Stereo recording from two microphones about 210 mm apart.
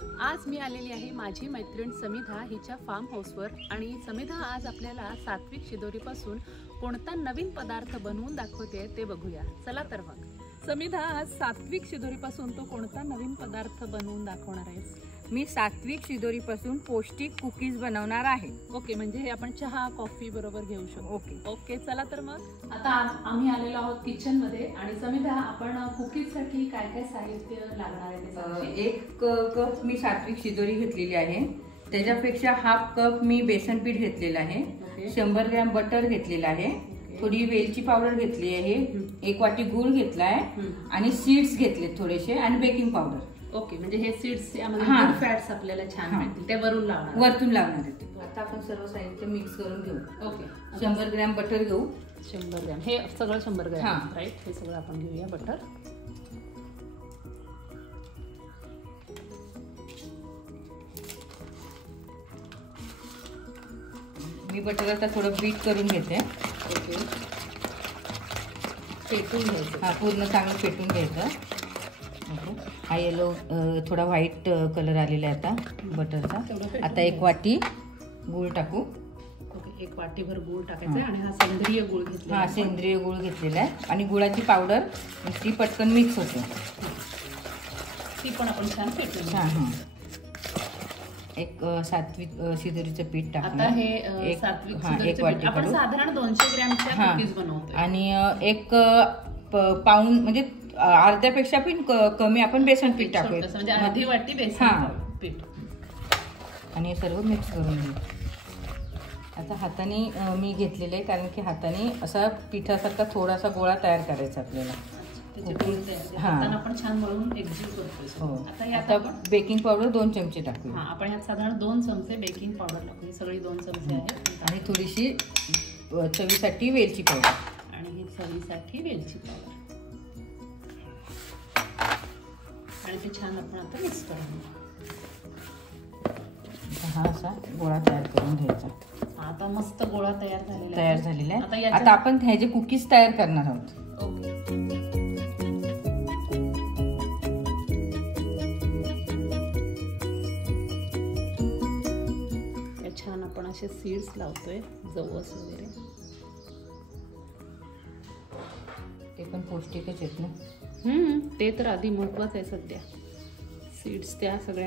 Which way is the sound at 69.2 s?
Centre (ahead or behind).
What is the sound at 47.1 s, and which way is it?
Speech, centre (ahead or behind).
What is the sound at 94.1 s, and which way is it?
A woman's voice, 40° right (ahead or behind).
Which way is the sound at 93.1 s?
40° right (ahead or behind).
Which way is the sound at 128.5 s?
35° right (ahead or behind).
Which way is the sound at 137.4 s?
Centre (ahead or behind).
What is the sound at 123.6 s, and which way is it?
Speech, centre (ahead or behind).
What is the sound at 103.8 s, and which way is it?
A woman's voice, 35° right (ahead or behind).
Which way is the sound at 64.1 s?
Centre (ahead or behind).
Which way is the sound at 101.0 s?
Centre (ahead or behind).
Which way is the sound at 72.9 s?
Centre (ahead or behind).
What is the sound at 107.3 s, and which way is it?
A woman's voice, centre (ahead or behind).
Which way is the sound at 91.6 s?
35° right (ahead or behind).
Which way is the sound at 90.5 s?
Centre (ahead or behind).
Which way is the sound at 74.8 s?
35° right (ahead or behind).